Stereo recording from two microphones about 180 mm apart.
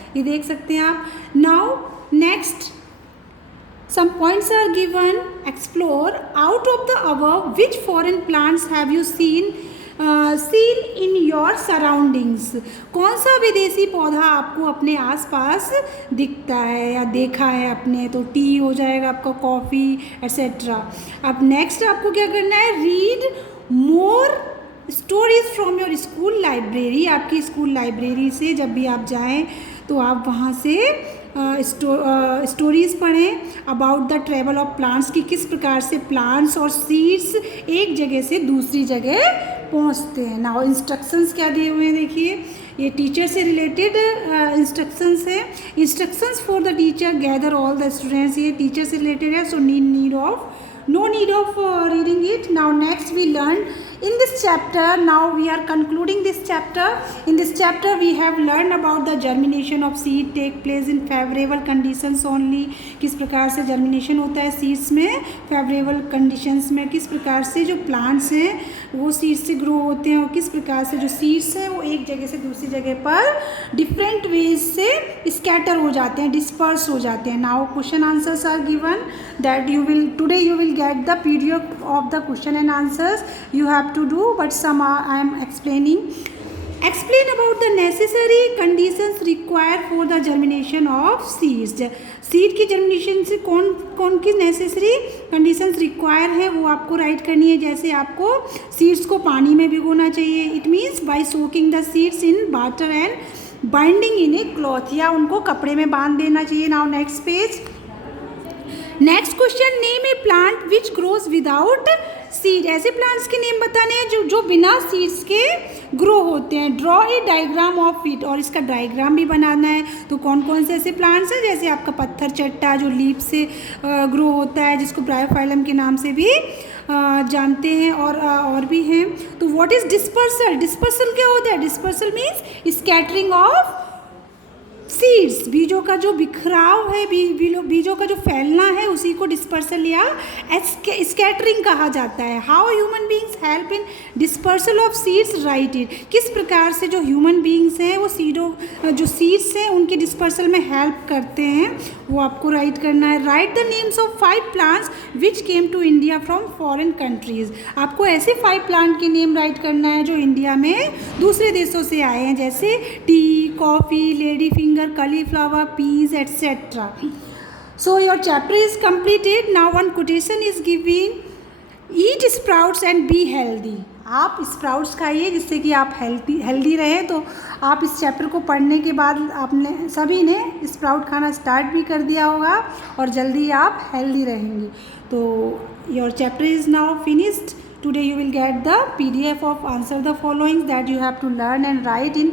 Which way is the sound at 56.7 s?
15° right (ahead or behind).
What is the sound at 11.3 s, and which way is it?
A woman's voice, 25° right (ahead or behind).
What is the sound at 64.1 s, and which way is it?
A woman's voice, 40° right (ahead or behind).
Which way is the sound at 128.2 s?
50° right (ahead or behind).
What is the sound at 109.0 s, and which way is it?
A woman's voice, 55° right (ahead or behind).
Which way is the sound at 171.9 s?
55° right (ahead or behind).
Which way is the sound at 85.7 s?
30° right (ahead or behind).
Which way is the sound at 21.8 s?
45° right (ahead or behind).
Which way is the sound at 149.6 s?
45° right (ahead or behind).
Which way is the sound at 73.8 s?
30° right (ahead or behind).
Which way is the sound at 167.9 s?
20° right (ahead or behind).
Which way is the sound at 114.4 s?
30° right (ahead or behind).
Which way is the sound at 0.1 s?
30° right (ahead or behind).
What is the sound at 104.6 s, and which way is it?
A woman's voice, 10° right (ahead or behind).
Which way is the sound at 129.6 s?
45° right (ahead or behind).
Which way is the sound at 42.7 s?
40° right (ahead or behind).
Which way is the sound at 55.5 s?
10° right (ahead or behind).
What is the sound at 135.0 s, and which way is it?
A woman's voice, 45° right (ahead or behind).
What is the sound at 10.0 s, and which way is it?
A woman's voice, 40° right (ahead or behind).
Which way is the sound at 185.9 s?
45° right (ahead or behind).